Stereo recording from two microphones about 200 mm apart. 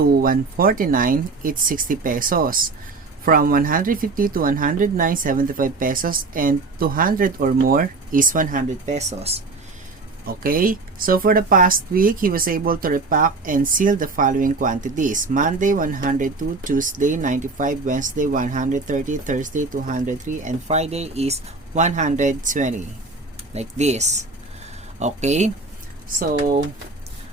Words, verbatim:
to one forty-nine, it's sixty pesos. From one hundred fifty to one hundred nine, seventy-five pesos, and two hundred or more is one hundred pesos. Okay, so for the past week, he was able to repack and seal the following quantities: Monday one hundred two, Tuesday ninety-five, Wednesday one hundred thirty, Thursday two hundred three, and Friday is one hundred twenty, like this. Okay, so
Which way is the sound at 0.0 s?
45° right (ahead or behind).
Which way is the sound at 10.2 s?
45° right (ahead or behind).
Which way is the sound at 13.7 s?
45° right (ahead or behind).